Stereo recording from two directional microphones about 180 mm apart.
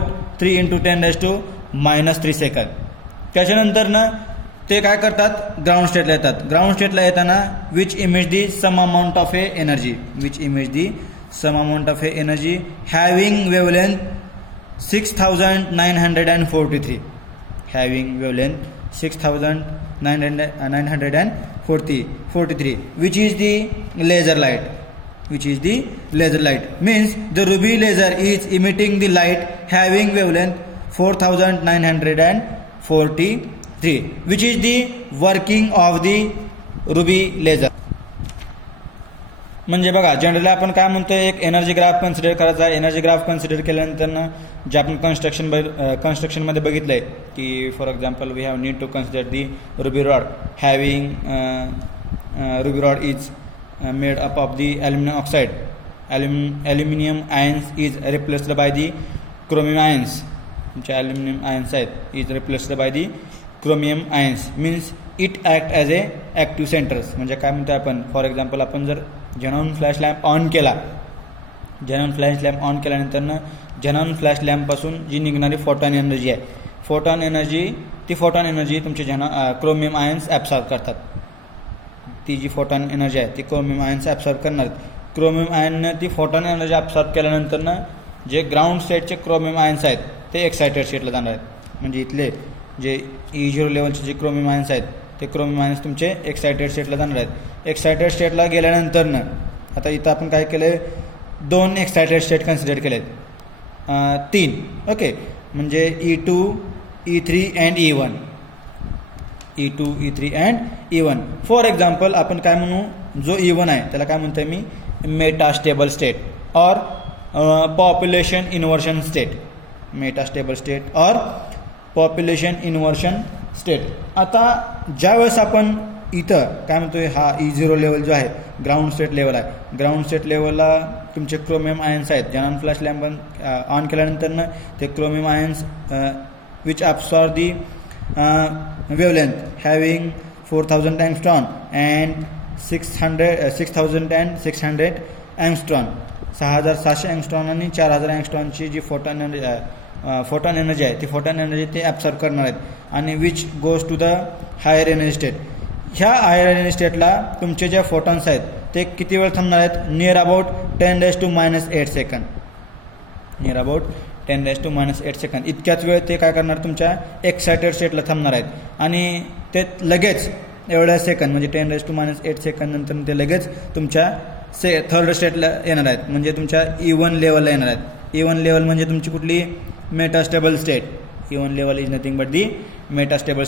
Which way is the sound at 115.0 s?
35° left (ahead or behind).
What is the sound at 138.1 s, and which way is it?
A man's voice, 50° left (ahead or behind).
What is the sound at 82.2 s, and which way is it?
A man's voice, 45° left (ahead or behind).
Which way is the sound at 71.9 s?
45° left (ahead or behind).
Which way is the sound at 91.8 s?
45° left (ahead or behind).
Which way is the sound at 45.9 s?
40° left (ahead or behind).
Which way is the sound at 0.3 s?
50° left (ahead or behind).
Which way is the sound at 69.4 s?
40° left (ahead or behind).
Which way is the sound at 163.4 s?
45° left (ahead or behind).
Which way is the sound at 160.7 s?
50° left (ahead or behind).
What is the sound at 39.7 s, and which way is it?
A man's voice, 40° left (ahead or behind).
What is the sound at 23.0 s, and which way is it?
A man's voice, 55° left (ahead or behind).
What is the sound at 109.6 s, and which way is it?
A man's voice, 45° left (ahead or behind).